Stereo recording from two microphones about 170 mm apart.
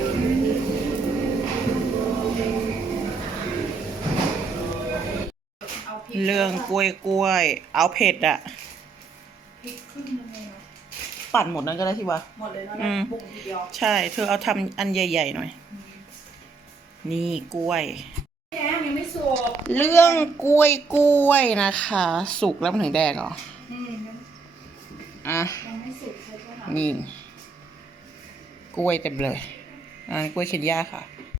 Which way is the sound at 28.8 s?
10° left (ahead or behind).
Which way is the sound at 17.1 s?
5° right (ahead or behind).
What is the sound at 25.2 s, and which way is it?
Speech, 15° left (ahead or behind).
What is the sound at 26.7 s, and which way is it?
Speech, 10° left (ahead or behind).